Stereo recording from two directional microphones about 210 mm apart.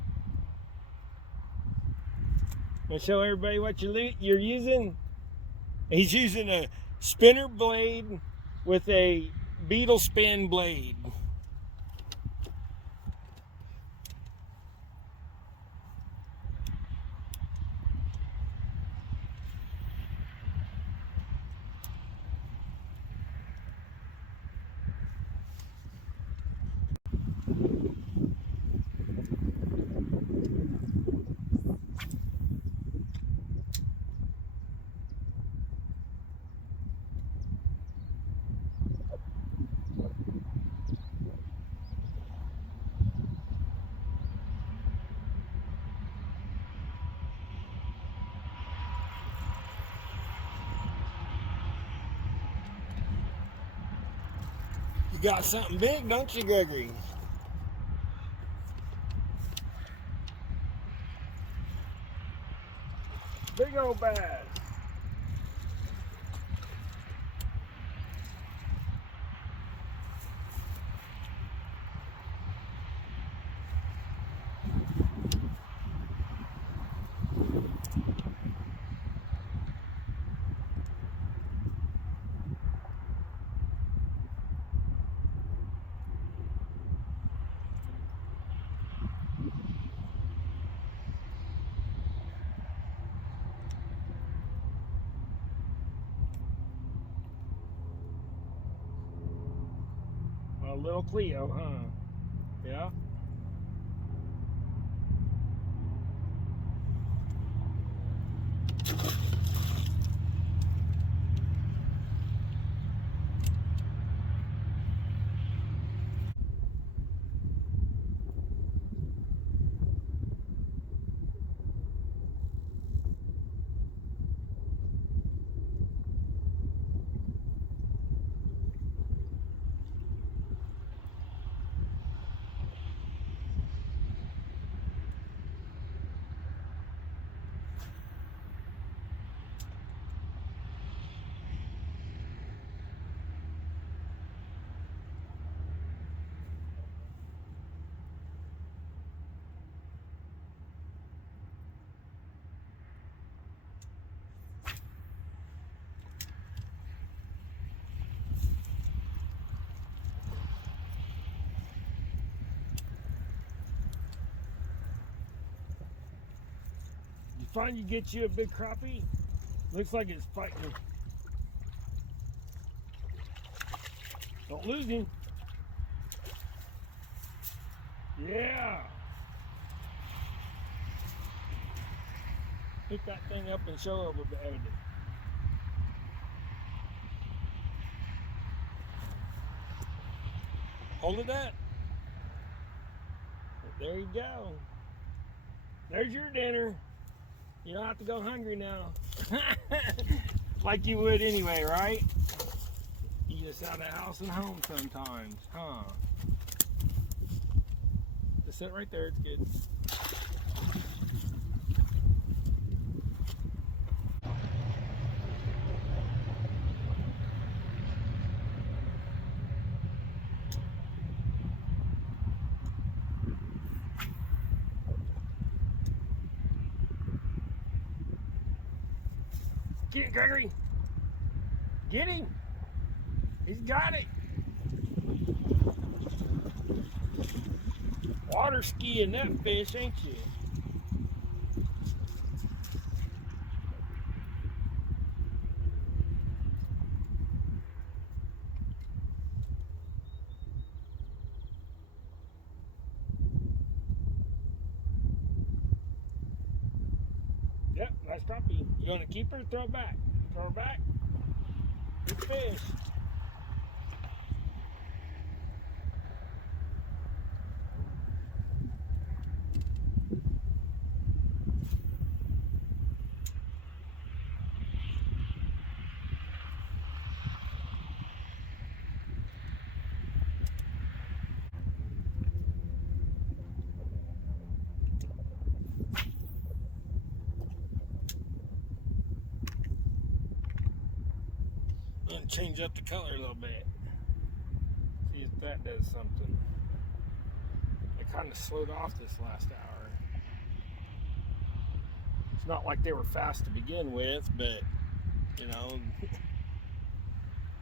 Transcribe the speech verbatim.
Now show everybody what you're, you're using. He's using a spinner blade with a beetle spin blade. You got something big, don't you, Gregory? Big old bass. A little Cleo, huh? Yeah. You find you get you a big crappie? Looks like it's fighting him. Don't lose him. Yeah. Pick that thing up and show over there. Hold it up. But there you go. There's your dinner. You don't have to go hungry now. Like you would anyway, right? You just out of house and home sometimes, huh? Just sit right there, it's good. Get it, Gregory. Get him. He's got it. Water skiing that fish, ain't you? Yep, nice crappie. You gonna keep her? Throw it back. Throw her back. Good fish. Change up the color a little bit. See if that does something. It kind of slowed off this last hour. It's not like they were fast to begin with, but you know,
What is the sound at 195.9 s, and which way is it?
Speech, 25° right (ahead or behind).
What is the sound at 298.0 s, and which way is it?
Speech, 20° right (ahead or behind).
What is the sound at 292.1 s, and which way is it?
Speech, 25° right (ahead or behind).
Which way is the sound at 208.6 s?
20° right (ahead or behind).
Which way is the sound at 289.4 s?
15° right (ahead or behind).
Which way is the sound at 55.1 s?
30° right (ahead or behind).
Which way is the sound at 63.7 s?
15° right (ahead or behind).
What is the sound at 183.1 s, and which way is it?
Speech, 25° right (ahead or behind).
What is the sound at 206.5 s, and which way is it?
Horse, 10° left (ahead or behind).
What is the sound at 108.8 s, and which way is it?
Scrape, 25° left (ahead or behind).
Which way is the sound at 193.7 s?
30° right (ahead or behind).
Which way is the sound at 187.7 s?
40° right (ahead or behind).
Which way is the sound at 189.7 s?
25° right (ahead or behind).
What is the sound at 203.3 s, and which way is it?
Speech, 25° right (ahead or behind).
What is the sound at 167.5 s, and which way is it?
Speech, 25° right (ahead or behind).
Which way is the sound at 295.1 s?
20° right (ahead or behind).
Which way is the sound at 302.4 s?
20° right (ahead or behind).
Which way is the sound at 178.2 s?
30° right (ahead or behind).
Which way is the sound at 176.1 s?
10° left (ahead or behind).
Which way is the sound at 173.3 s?
Centre (ahead or behind).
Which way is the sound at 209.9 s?
20° left (ahead or behind).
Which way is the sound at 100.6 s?
15° right (ahead or behind).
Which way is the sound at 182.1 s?
40° right (ahead or behind).